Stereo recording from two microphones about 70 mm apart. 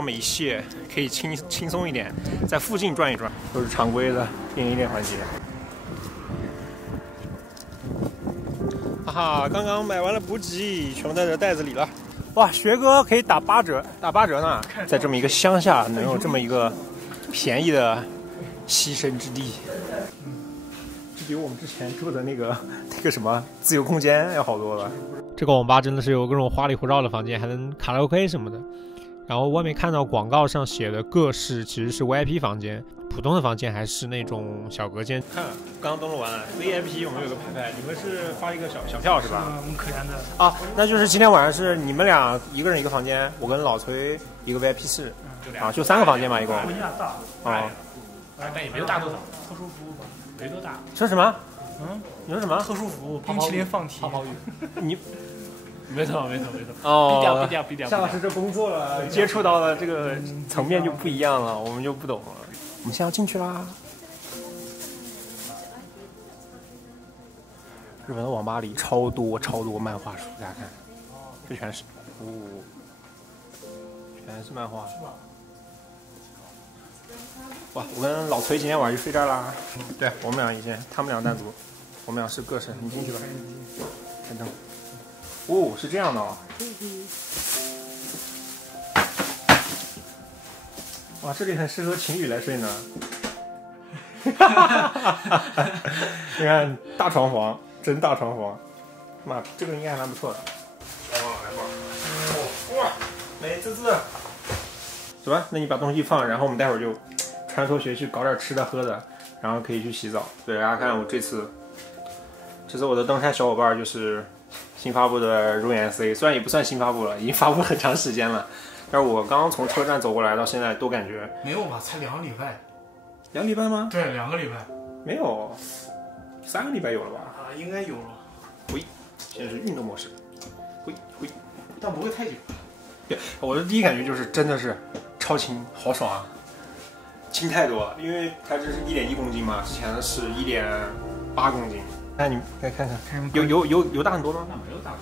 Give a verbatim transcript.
他们一卸可以轻轻松一点，在附近转一转，都是常规的便利店环节。哈哈，刚刚买完了补给，全部在这袋子里了。哇，学哥可以打八折，打八折呢！在这么一个乡下，能有这么一个便宜的栖身之地，这比我们之前住的那个那个什么自由空间要好多了。这个网吧真的是有各种花里胡哨的房间，还能卡拉 OK 什么的。 然后外面看到广告上写的各式其实是 V I P 房间，普通的房间还是那种小隔间。看，刚登录完 V I P， 我们有个牌牌，你们是发一个小小票是吧？嗯，我们可研的。啊，那就是今天晚上是你们俩一个人一个房间，我跟老崔一个 V I P 室，嗯、啊，就三个房间嘛，一共。不一样大。啊，但也没有大多少，特殊服务吧，没多大。说什么？嗯，你说什么？特殊服务，冰淇淋放题。泡泡浴。你。 没错，没错，没错。哦，低调，低调，低调。夏老师这工作了，接触到的这个层面就不一样了，我们就不懂了。我们现在要进去啦。日本的网吧里超多超多漫画书，大家看，这全是，哦，全是漫画。哇，我跟老崔今天晚上就睡这儿啦。对，我们俩一间，他们俩单独，我们俩是各室，你进去吧。开灯。 哦，是这样的哦。哇，这里很适合情侣来睡呢。你看，大床房，真大床房。妈，这个应该还蛮不错的。来吧，来吧。哇，美滋滋。走吧，那你把东西放，然后我们待会儿就穿梭学去搞点吃的喝的，然后可以去洗澡。对，大家看我这次，这次我的登山小伙伴就是。 新发布的 R O N S A 虽然也不算新发布了，已经发布很长时间了，但是我刚刚从车站走过来到现在都感觉没有吧？才两个礼拜，两个礼拜吗？对，两个礼拜，没有，三个礼拜有了吧？啊，应该有了。喂，现在是运动模式，喂喂，但不会太久。对，我的第一感觉就是真的是超轻，好爽啊，轻太多了，因为它这是一点一公斤嘛，之前的是一点八公斤。 那你再看看，有有有有大很多吗？没有大。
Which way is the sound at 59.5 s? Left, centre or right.
Right.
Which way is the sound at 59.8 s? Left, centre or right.
Centre.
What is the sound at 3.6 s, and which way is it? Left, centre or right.
Speech, centre.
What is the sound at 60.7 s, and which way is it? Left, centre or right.
Speech, centre.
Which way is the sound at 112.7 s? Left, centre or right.
Centre.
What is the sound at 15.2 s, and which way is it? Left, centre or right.
Speech, centre.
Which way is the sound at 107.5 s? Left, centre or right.
Centre.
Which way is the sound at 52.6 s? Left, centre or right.
Centre.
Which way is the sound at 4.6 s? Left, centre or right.
Left.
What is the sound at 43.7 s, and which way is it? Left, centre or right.
Speech, left.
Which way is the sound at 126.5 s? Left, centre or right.
Left.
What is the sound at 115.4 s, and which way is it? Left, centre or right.
Speech, centre.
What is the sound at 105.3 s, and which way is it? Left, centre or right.
Speech, centre.